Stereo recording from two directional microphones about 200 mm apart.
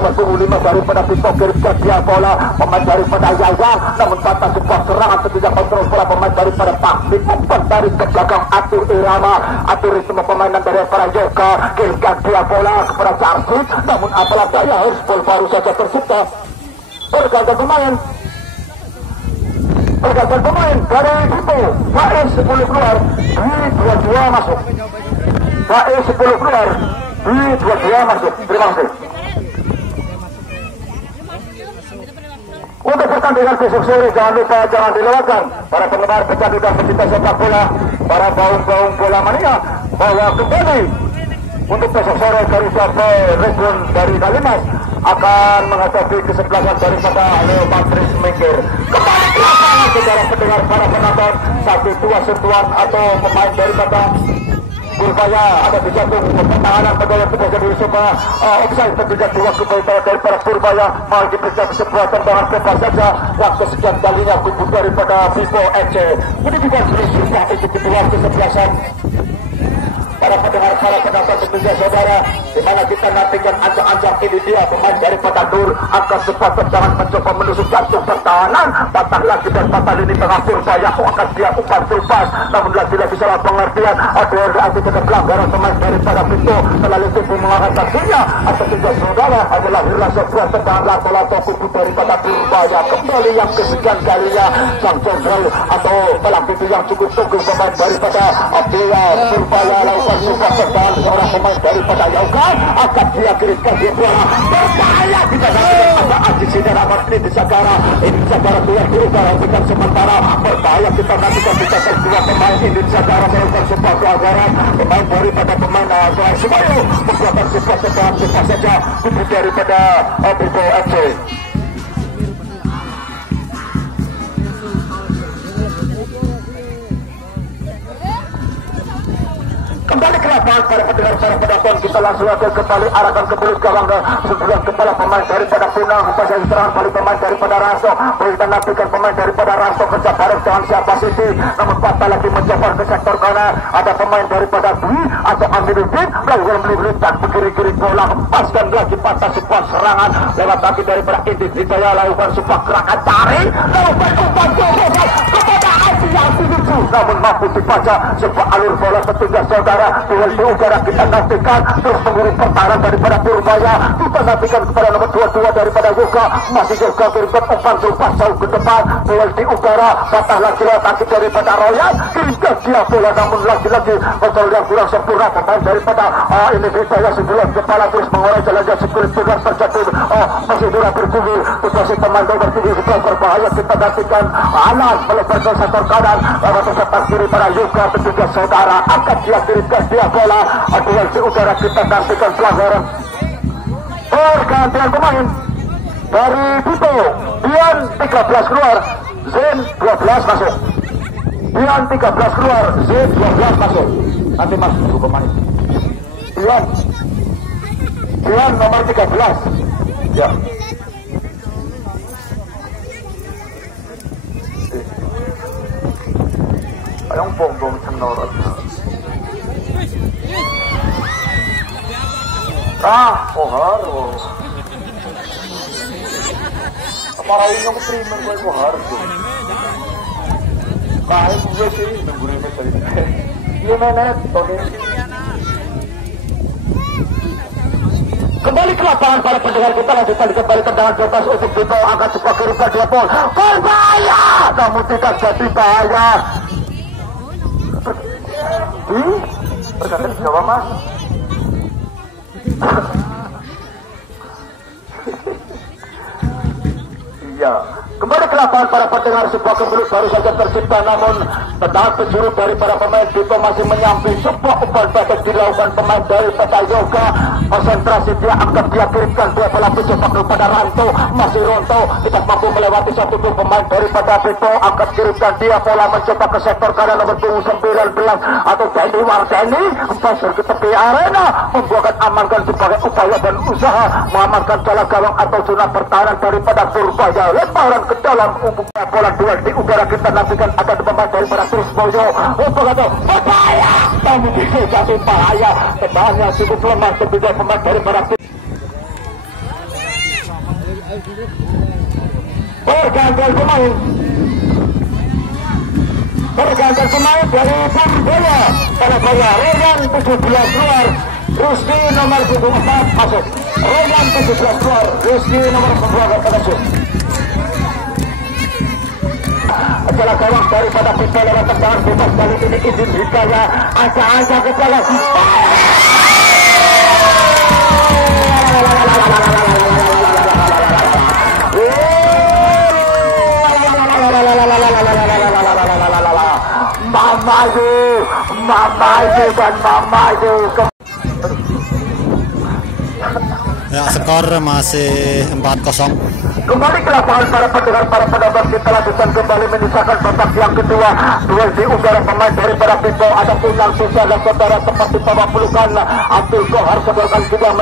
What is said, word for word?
Menunggu lima daripada Pintokir Gajial bola pemain daripada Yaya, namun patah sebuah serangan ketiga kontrol bola pemain daripada Pakti umpan dari ke belakang Atur Irama. Atur semua pemainan dari para Yoga Gajial bola kepada Charles, namun apalah daya Hurspol baru saja tercipta pergantian pemain pergantian pemain dari Ipo Faiz sepuluh keluar di dua dua masuk Faiz sepuluh keluar di dua dua masuk. Terima kasih. Untuk pertandingan besok sore jangan lupa jangan dilewatkan para penggemar pecandu dan pecinta sepak bola, para gaung-gaung bola mania, bahwa kembali untuk besok sore Garuda Rebun dari Kalimas akan menghadapi kesebelasan daripada Leopardris Mengkir. Kembali ke lapangan saudara pendengar para penonton, satu dua sentuhan atau pemain daripada Purbaya ada di jantung pertahanan pegawai penjaga diri sebuah uh, offside ketiga dua kebaikan daripada Purbaya mau diberikan sebuah tendangan bebas saja yang kesekian kalinya kubu daripada Vivo F C. Pendidikan sudah itu kedua kesebelasan para pendengar para penonton tentunya saudara, di mana kita nantikan ancang-ancang ini dia pemain daripada Nur angkat sebuah tendangan mencoba menusuk jantung pertahanan, patah lagi dan patah lini tengah Purbaya akan dia umpan bebas, namun lagi-lagi salah pengertian ada arti tetap pelanggaran pemain daripada Vito selalu tipu mengarah kakinya atau tidak saudara adalah hilang sebuah tendangan lato-lato kubu daripada Purbaya. Kembali yang kesekian kalinya sang jenderal atau pelapis yang cukup tunggu pemain daripada Abdullah Purbaya lakukan sebuah tendangan seorang pemain daripada Yoga akan dia kirimkan dia bola berbahaya tidak sampai ada Aziz Sinar Ahmad ini di Sagara ini Sagara keluar di udara hentikan sementara berbahaya kita nantikan kita dua pemain ini di Sagara melakukan sebuah pelanggaran pemain daripada pemain Azrael Sumayo membuatkan sebuah tendangan bebas saja kubu daripada Vivo F C. Kembali ke lapangan para pendengar para penonton, kita langsung aja kembali arahkan ke mulut gawang sebulan kepala pemain daripada Punang pasal serangan balik pemain daripada Rasto kita nantikan pemain daripada Rasto kerja bareng dengan siapa Siti namun patah lagi mencoba ke sektor kanan ada pemain daripada Dwi atau Aminuddin melakukan melintang ke kiri-kiri bola lepaskan lagi patah sebuah serangan lewat kaki daripada Indit Hidaya lakukan sebuah gerakan tarik lakukan umpan kepada yang tujuh namun mampu dibaca sebuah alur bola tentunya saudara duel di udara kita nantikan terus mengurung pertahanan daripada Purbaya kita nantikan kepada nomor dua puluh dua daripada Yoga masih Yoga kirimkan umpan lepas jauh ke depan duel di udara patah lagi lewat kaki daripada Royan kirimkan dia bola namun lagi-lagi kontrol yang kurang sempurna pemain daripada uh, ini Hidaya sebulan kepala terus mengorai jalannya sekulit pegang terjatuh uh, masih dura berkumpul situasi pemain nomor tujuh sebelah berbahaya kita nantikan Anas melebar ke sektor kanan lewat sepak kiri para Yoga tentunya saudara akan dia kirimkan dia bola duel di udara kita nantikan pelanggaran Pergantian pemain dari Vito, Dian tiga belas keluar, Zen dua belas masuk. Dian tiga belas keluar, Zen dua belas masuk. Nanti mas tunggu pemain. Dian, Dian nomor tiga belas. Ya. Ayong bongbong cenor. Ah, oh harus. Marahin yung primer ko ko harus. Kahit gue sih nungguin mo tadi. Iya menet, oke. Kembali ke lapangan para pendengar kita, lanjutkan kembali tendangan bebas untuk Vito angkat sebagai rubah dua pol. Berbahaya, namun tidak jadi bahaya. Hmm? Pergantian siapa mas? Iya, kembali ke lapangan para pendengar, sebuah kemelut baru saja tercipta, namun tendangan penjuru dari para pemain Vito masih menyamping. Sebuah umpan pendek dilakukan pemain dari Peta Yoga, konsentrasi dia akan dia kirimkan dua pelapis cepat pada Ranto, masih Ronto tidak mampu melewati satu gol pemain daripada Vito, akan kirimkan dia pola mencoba ke sektor kanan nomor sembilan belas atau Denny Wardeni, pasir ke tepi arena, membuahkan amankan sebagai upaya dan usaha mengamankan jalan gawang atau zona pertahanan daripada Purbaya. Lemparan ke dalam umumnya bola duel di udara, kita nantikan ada pemain daripada Trisboyo untuk atau berbahaya, tapi bisa jadi bahaya. Tebahannya cukup lemah ketika pemain daripada pergantian pemain pergantian pemain dari Purbaya. Purbaya Royan tujuh belas keluar, Rusdi nomor tujuh puluh empat masuk. Royan tujuh belas keluar, Rusdi nomor sepuluh masuk. Adalah gawang daripada Vito lewat tendangan bebas kali ini izin Hikaya acak-acak ke belakang. Mamayu, Mamayu dan Mamayu. Ya, skor masih empat kosong. Kembali ke lapangan para pendengar, para penonton, kita lanjutkan kembali menyisakan babak yang kedua. Duel di udara pemain daripada Vito, ada Pinang Susah dan saudara tepat di bawah pelukan Abdul Kohar, sedangkan juga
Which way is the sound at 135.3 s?
Centre (ahead or behind).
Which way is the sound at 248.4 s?
15° right (ahead or behind).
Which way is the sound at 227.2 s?
40° right (ahead or behind).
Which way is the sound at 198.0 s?
Centre (ahead or behind).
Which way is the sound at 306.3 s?
45° left (ahead or behind).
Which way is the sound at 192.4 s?
5° left (ahead or behind).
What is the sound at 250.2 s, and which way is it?
Speech, 10° right (ahead or behind).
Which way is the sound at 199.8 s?
Centre (ahead or behind).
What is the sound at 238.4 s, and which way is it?
Speech, 30° right (ahead or behind).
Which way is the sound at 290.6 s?
15° right (ahead or behind).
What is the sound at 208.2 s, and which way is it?
Speech, 25° left (ahead or behind).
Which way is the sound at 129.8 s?
45° left (ahead or behind).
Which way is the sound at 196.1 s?
5° right (ahead or behind).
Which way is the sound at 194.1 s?
Centre (ahead or behind).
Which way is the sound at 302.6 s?
35° left (ahead or behind).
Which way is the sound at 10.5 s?
Centre (ahead or behind).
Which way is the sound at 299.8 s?
50° left (ahead or behind).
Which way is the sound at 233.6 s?
25° right (ahead or behind).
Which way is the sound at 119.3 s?
50° left (ahead or behind).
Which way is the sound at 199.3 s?
5° left (ahead or behind).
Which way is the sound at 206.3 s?
25° left (ahead or behind).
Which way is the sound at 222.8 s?
10° right (ahead or behind).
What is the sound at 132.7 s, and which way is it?
Speech, 15° right (ahead or behind).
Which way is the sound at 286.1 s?
10° right (ahead or behind).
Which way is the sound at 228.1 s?
40° right (ahead or behind).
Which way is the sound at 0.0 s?
20° left (ahead or behind).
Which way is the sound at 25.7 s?
10° left (ahead or behind).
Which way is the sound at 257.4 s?
20° right (ahead or behind).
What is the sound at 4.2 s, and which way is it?
Speech, 20° left (ahead or behind).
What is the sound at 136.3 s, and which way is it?
Speech, 10° left (ahead or behind).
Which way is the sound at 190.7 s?
15° left (ahead or behind).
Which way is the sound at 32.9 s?
5° right (ahead or behind).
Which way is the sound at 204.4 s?
30° left (ahead or behind).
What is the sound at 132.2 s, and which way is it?
Speech, centre (ahead or behind).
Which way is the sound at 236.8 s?
15° left (ahead or behind).